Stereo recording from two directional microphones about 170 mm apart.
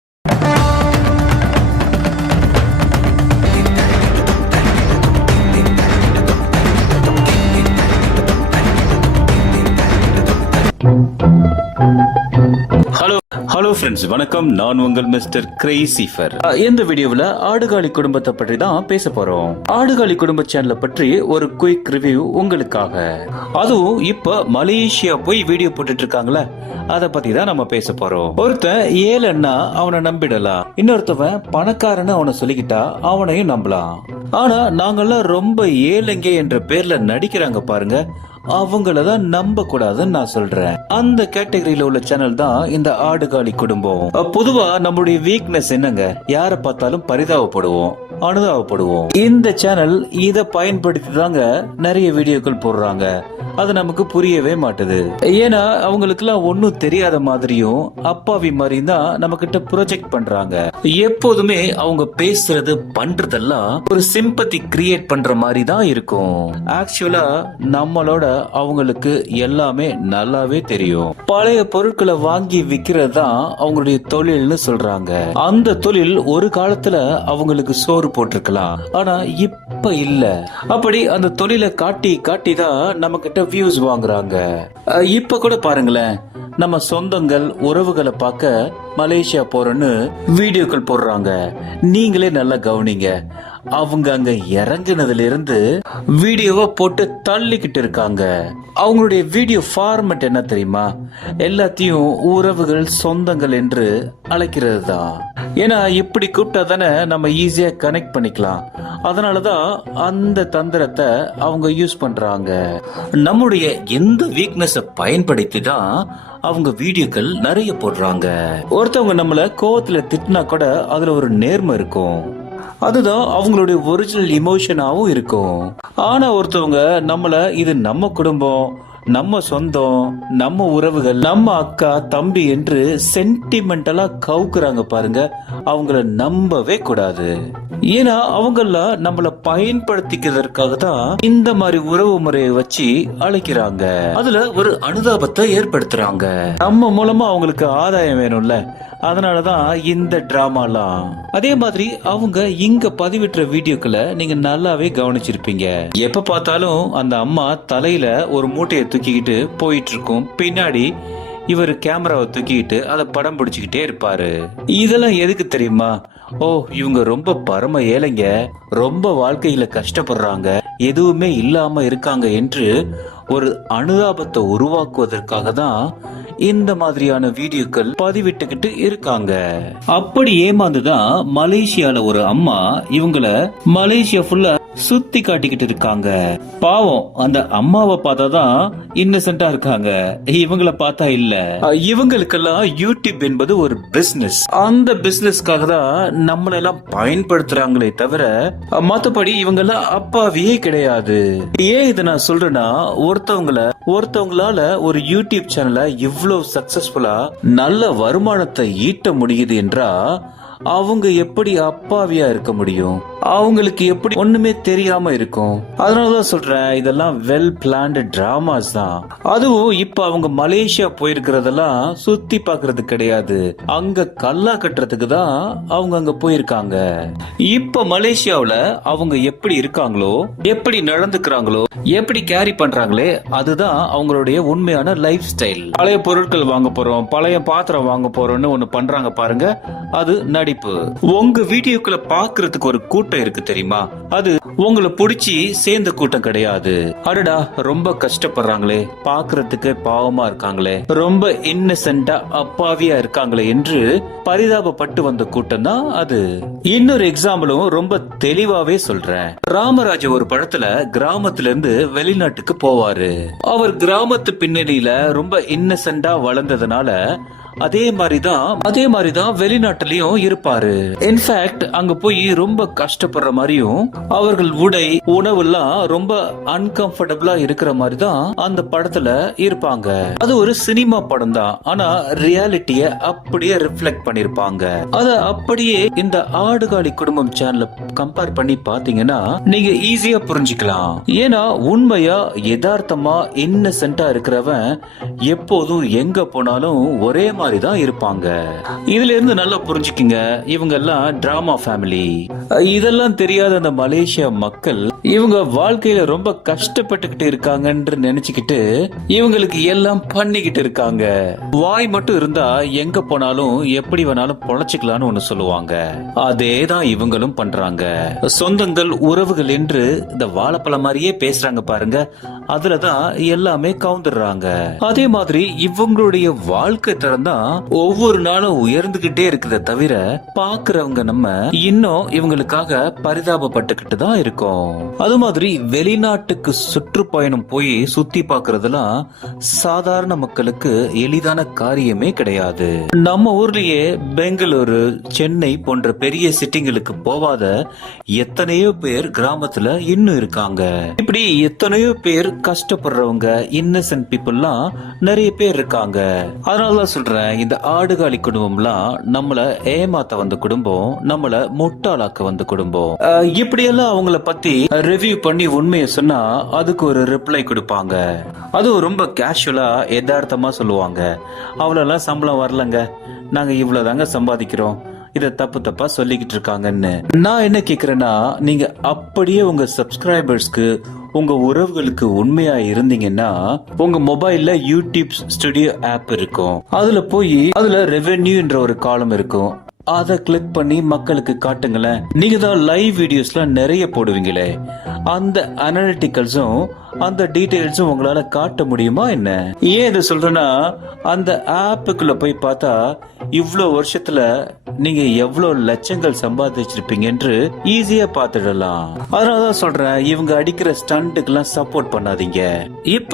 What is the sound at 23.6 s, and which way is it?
Speech, 35° left (ahead or behind).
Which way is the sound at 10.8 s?
Centre (ahead or behind).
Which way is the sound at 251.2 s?
45° left (ahead or behind).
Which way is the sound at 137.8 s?
35° left (ahead or behind).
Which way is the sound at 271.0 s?
20° left (ahead or behind).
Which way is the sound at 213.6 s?
35° left (ahead or behind).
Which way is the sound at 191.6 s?
25° left (ahead or behind).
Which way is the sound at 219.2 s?
25° left (ahead or behind).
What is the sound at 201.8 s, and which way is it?
Speech, 35° left (ahead or behind).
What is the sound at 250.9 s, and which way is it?
Speech, 25° left (ahead or behind).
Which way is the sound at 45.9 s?
35° left (ahead or behind).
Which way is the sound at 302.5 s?
25° left (ahead or behind).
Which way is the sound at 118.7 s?
35° left (ahead or behind).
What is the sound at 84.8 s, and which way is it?
Speech, 20° left (ahead or behind).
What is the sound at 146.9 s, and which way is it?
Speech, 35° left (ahead or behind).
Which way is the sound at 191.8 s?
45° left (ahead or behind).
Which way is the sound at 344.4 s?
45° left (ahead or behind).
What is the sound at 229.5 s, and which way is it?
Speech, 40° left (ahead or behind).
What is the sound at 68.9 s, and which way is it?
A man's voice, 35° left (ahead or behind).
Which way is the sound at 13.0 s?
50° left (ahead or behind).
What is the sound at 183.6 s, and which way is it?
Speech, 45° left (ahead or behind).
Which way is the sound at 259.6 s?
45° left (ahead or behind).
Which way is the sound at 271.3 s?
40° left (ahead or behind).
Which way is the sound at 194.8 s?
45° left (ahead or behind).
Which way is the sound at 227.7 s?
45° left (ahead or behind).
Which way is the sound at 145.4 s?
50° left (ahead or behind).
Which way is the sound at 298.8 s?
35° left (ahead or behind).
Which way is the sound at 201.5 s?
20° left (ahead or behind).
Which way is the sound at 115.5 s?
45° left (ahead or behind).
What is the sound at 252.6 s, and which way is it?
Speech, 45° left (ahead or behind).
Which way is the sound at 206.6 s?
40° left (ahead or behind).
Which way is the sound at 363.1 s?
25° left (ahead or behind).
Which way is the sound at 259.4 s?
25° left (ahead or behind).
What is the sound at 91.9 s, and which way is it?
Speech, 40° left (ahead or behind).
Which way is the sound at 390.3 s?
30° left (ahead or behind).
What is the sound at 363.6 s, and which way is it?
Speech, 40° left (ahead or behind).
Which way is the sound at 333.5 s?
45° left (ahead or behind).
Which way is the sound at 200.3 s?
40° left (ahead or behind).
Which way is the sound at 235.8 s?
35° left (ahead or behind).